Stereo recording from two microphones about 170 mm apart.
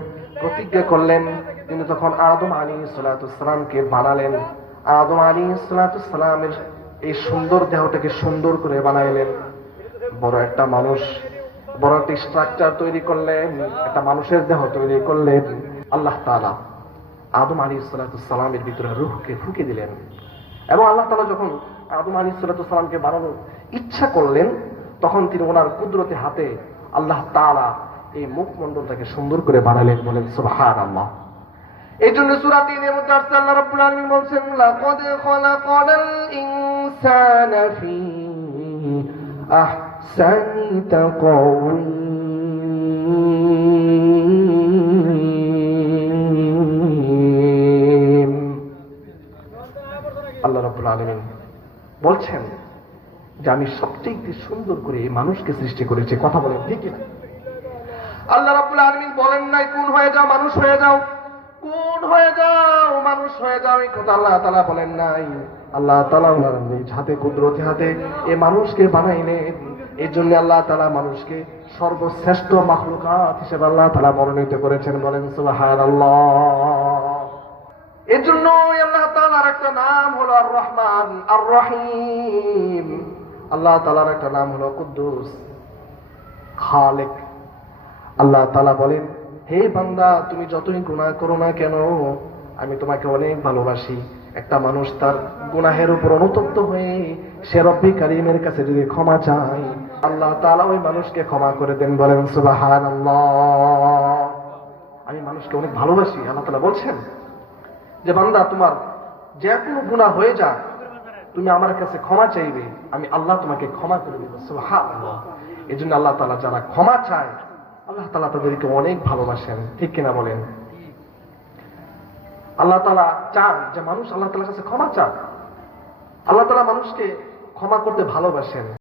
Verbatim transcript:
প্রতিজ্ঞা করলেন। তিনি তখন আদম আলাইহিস সালামকে বানালেন। আদম আলাইহিস সালামের এই সুন্দর দেহটাকে সুন্দর করে বানাইলেন। বড় একটা মানুষ, বড় একটা স্ট্রাকচার তৈরি করলেন, একটা মানুষের দেহ তৈরি করলেন। আল্লাহ তাআলা আদম আলাইহিস সালামের ভিতরে রূহকে ফুঁকে দিলেন এবং আল্লাহ তাআলা যখন আদম আলাইহিস সালামকে বানানোর ইচ্ছা করলেন তখন তিনি ওনার কুদরতে হাতে আল্লাহ তাআলা এই মুখমণ্ডলটাকে সুন্দর করে বানালেন। বলেন সুবহানাল্লাহ। এই জন্য সূরা তিনের মধ্যে আসছে আল্লাহ রাব্বুল আলামিন বলছেন, লাকাদ খালাকাল ইনসানা ফি আহসানি তাকওয়িম। আল্লাহ রাব্বুল আলামিন বলছেন যে আমি সবচেয়ে সুন্দর করে এই মানুষকে সৃষ্টি করেছি। কথা বলেন ঠিক না? আল্লাহ রাব্বুল আলামিন বলেন নাই কোন হয়ে যাও মানুষ হয়ে যাও, কোন হয়ে যাও মানুষ হয়ে যাও, এই কথা আল্লাহ তাআলা বলেন নাই। আল্লাহ তাআলা ওনার নিজ হাতে কুদরতি হাতে এই মানুষকে বানাইলেন। এই জন্য আল্লাহ তাআলা মানুষকে সর্বশ্রেষ্ঠ মাখলুকাত হিসেবে আল্লাহ তাআলা মনোনীত করেছেন। বলেন সুবহানাল্লাহ। এই জন্য আল্লাহ তাআলার একটা নাম হলো আর রহমান আর রহিম। আল্লাহ তাআলার একটা নাম হলো কুদ্দুস খালেক। আল্লাহ তাআলা বলেন, হে বান্দা তুমি যতই গুনাহ করো না কেন আমি তোমাকে অনেক ভালোবাসি। একটা মানুষ তার গুনাহের উপর অনুতপ্ত হয়ে সে রব্বি কারীমের কাছে যদি ক্ষমা চায় আল্লাহ তাআলা ওই মানুষকে ক্ষমা করে দেন। বলেন সুবহানাল্লাহ। আমি মানুষকে অনেক ভালোবাসি। আল্লাহ তাআলা বলছেন যে বান্দা তোমার যে কোনো গুনাহ হয়ে যাক তুমি আমার কাছে ক্ষমা চাইবে, আমি আল্লাহ তোমাকে ক্ষমা করে দেব। সুবহানাল্লাহ। এই জন্য আল্লাহ তাআলা যারা ক্ষমা চায় আল্লাহ তাআলা তাদেরকে অনেক ভালোবাসেন। ঠিক কিনা বলেন? আল্লাহ তাআলা চান যে মানুষ আল্লাহ তাআলার কাছে ক্ষমা চাক। আল্লাহ তাআলা মানুষকে ক্ষমা করতে ভালোবাসেন।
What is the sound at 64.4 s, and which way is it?
A man's voice, 70° left (ahead or behind).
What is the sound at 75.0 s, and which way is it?
A man's voice, 30° left (ahead or behind).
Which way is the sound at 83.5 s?
30° left (ahead or behind).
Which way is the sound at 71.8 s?
30° left (ahead or behind).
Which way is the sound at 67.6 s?
65° left (ahead or behind).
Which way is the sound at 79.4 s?
70° left (ahead or behind).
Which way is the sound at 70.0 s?
30° left (ahead or behind).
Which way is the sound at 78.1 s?
65° left (ahead or behind).